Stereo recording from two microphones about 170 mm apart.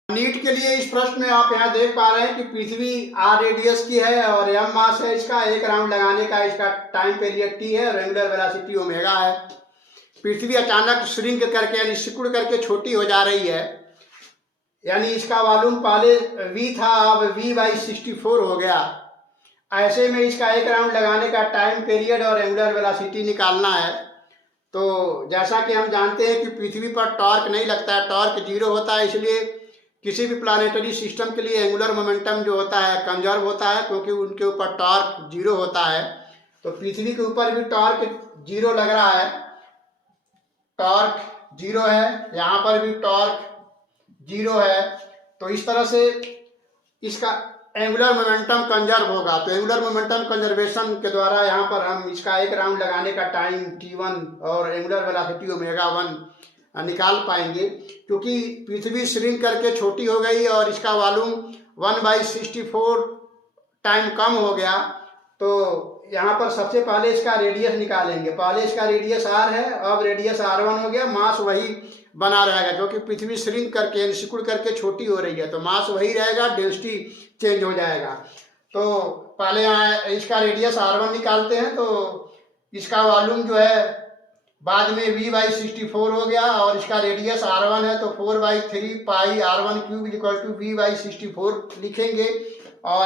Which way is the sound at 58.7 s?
20° left (ahead or behind).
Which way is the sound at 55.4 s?
10° left (ahead or behind).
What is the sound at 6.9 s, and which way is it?
A man's voice, 20° left (ahead or behind).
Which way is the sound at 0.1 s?
15° left (ahead or behind).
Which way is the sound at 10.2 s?
10° left (ahead or behind).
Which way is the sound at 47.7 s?
10° left (ahead or behind).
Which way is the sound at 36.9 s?
25° left (ahead or behind).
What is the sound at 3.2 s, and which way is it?
A man's voice, 15° left (ahead or behind).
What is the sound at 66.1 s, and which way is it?
Speech, 15° left (ahead or behind).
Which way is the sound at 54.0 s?
10° left (ahead or behind).